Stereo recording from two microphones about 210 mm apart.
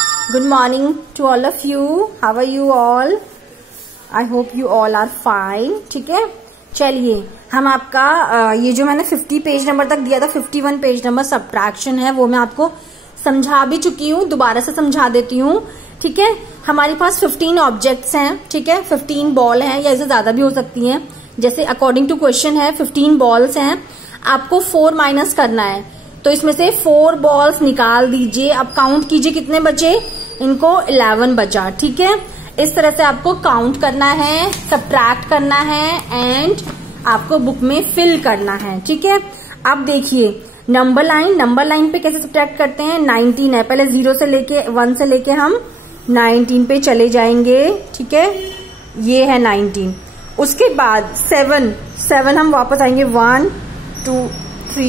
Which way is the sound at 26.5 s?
5° right (ahead or behind).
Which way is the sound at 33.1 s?
5° right (ahead or behind).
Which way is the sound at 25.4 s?
15° left (ahead or behind).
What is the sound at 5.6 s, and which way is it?
A woman's voice, 10° right (ahead or behind).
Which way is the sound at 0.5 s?
10° right (ahead or behind).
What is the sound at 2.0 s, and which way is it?
A woman's voice, 5° left (ahead or behind).